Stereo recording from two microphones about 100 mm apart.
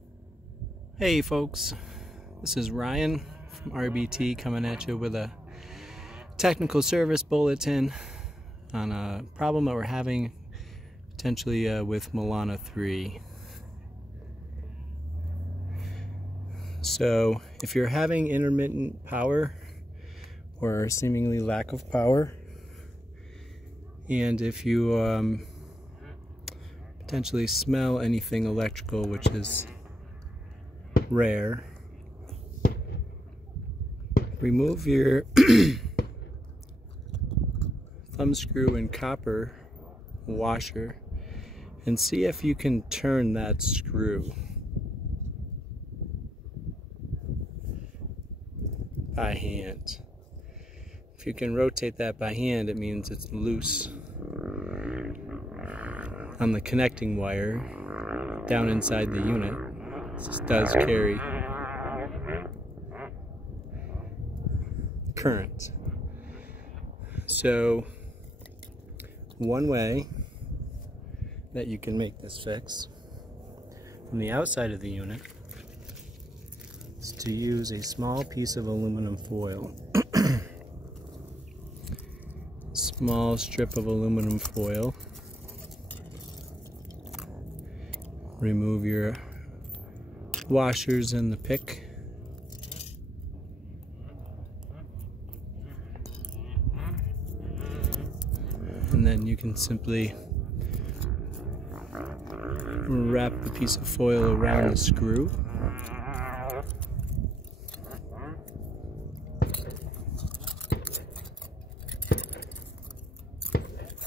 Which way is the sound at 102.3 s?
10° right (ahead or behind).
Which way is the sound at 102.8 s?
Centre (ahead or behind).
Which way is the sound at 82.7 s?
5° right (ahead or behind).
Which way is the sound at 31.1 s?
10° right (ahead or behind).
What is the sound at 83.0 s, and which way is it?
Speech, 5° right (ahead or behind).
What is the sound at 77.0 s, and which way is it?
Speech, 35° right (ahead or behind).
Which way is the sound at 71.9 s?
50° right (ahead or behind).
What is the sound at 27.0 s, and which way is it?
Speech, centre (ahead or behind).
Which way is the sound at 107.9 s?
15° right (ahead or behind).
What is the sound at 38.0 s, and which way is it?
Speech, centre (ahead or behind).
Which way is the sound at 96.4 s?
Centre (ahead or behind).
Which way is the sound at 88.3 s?
5° right (ahead or behind).